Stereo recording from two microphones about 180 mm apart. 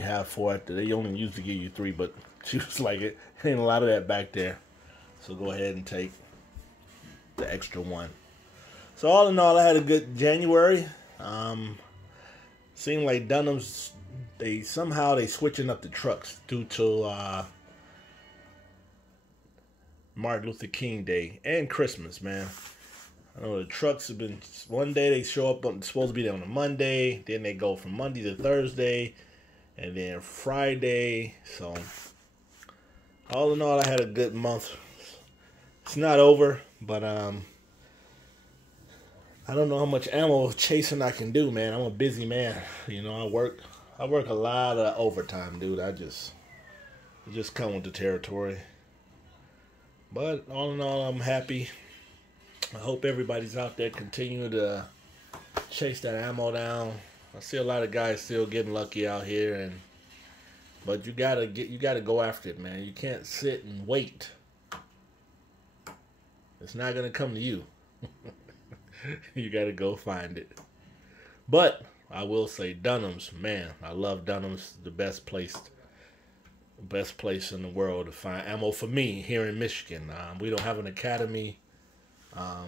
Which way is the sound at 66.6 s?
20° right (ahead or behind).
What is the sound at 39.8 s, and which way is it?
Speech, 5° right (ahead or behind).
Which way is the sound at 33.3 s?
Centre (ahead or behind).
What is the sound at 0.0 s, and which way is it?
Speech, 15° left (ahead or behind).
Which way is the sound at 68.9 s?
5° right (ahead or behind).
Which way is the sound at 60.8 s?
15° right (ahead or behind).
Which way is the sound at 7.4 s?
15° left (ahead or behind).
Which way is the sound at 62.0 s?
15° right (ahead or behind).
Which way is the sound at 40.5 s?
20° right (ahead or behind).